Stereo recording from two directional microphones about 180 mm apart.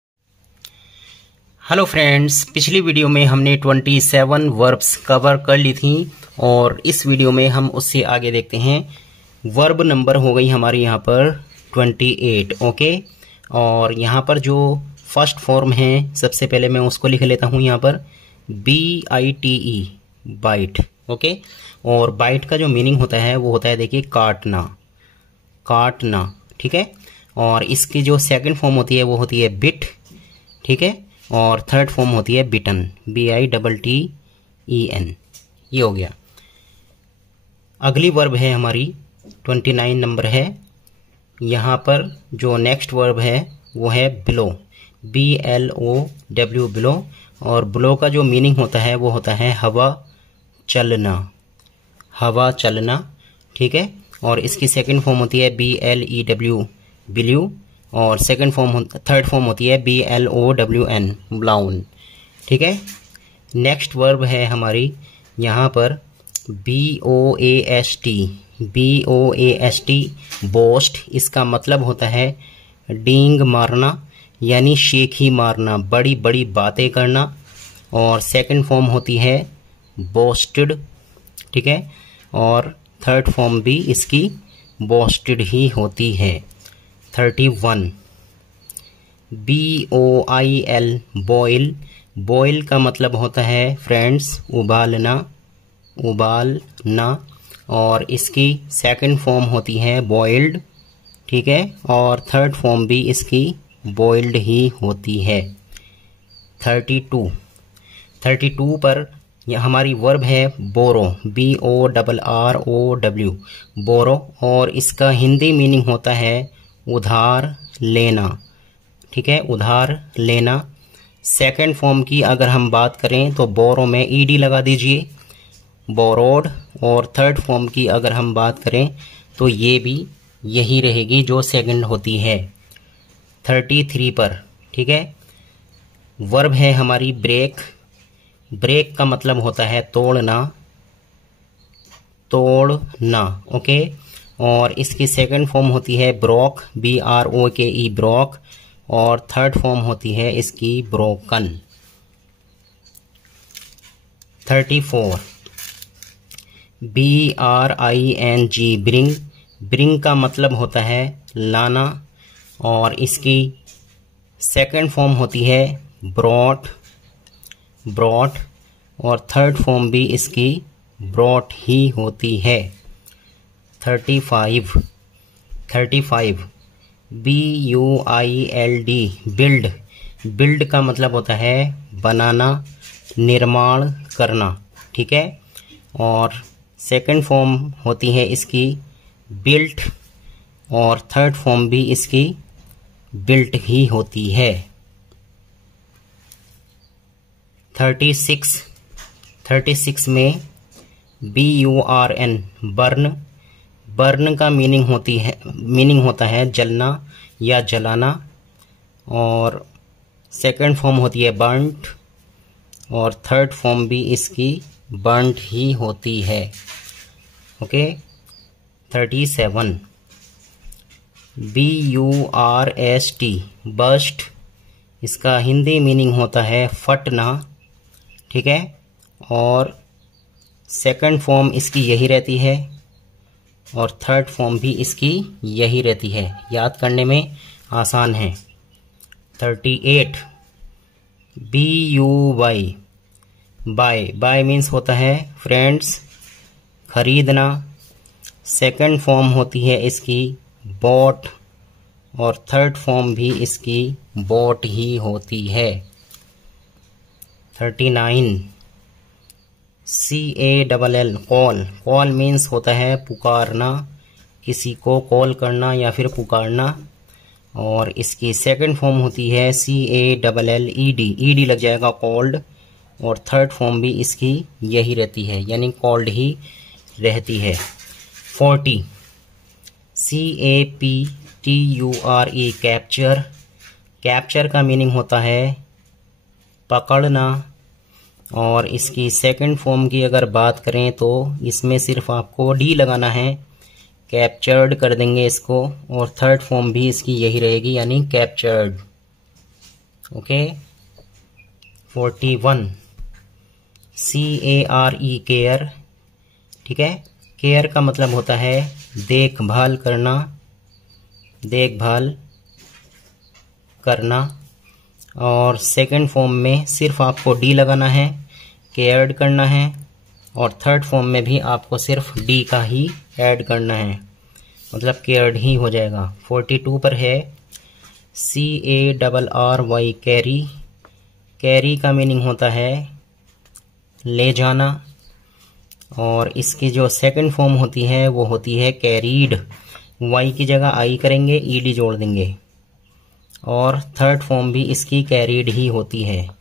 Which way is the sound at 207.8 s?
40° left (ahead or behind).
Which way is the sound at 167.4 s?
40° left (ahead or behind).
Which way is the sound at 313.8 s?
40° left (ahead or behind).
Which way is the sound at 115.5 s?
45° left (ahead or behind).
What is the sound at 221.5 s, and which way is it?
Speech, 45° left (ahead or behind).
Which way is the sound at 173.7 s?
45° left (ahead or behind).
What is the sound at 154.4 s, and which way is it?
Speech, 45° left (ahead or behind).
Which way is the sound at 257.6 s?
40° left (ahead or behind).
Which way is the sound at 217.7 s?
50° left (ahead or behind).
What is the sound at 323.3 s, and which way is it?
Speech, 40° left (ahead or behind).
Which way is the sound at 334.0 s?
40° left (ahead or behind).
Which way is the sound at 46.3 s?
50° left (ahead or behind).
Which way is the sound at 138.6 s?
45° left (ahead or behind).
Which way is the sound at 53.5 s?
45° left (ahead or behind).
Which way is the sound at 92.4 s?
45° left (ahead or behind).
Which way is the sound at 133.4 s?
45° left (ahead or behind).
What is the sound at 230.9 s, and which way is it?
Speech, 40° left (ahead or behind).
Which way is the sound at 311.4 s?
40° left (ahead or behind).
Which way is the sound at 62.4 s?
45° left (ahead or behind).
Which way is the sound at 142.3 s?
45° left (ahead or behind).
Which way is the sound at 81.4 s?
45° left (ahead or behind).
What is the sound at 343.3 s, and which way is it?
Speech, 35° left (ahead or behind).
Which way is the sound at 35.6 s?
25° left (ahead or behind).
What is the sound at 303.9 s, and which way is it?
Speech, 45° left (ahead or behind).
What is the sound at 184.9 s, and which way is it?
Speech, 45° left (ahead or behind).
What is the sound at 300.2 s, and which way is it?
Speech, 30° left (ahead or behind).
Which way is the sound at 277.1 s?
45° left (ahead or behind).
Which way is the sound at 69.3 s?
45° left (ahead or behind).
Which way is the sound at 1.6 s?
Centre (ahead or behind).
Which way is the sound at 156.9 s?
45° left (ahead or behind).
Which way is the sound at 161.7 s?
40° left (ahead or behind).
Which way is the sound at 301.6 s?
45° left (ahead or behind).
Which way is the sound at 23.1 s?
50° left (ahead or behind).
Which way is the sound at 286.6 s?
35° left (ahead or behind).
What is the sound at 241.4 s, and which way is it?
Speech, 45° left (ahead or behind).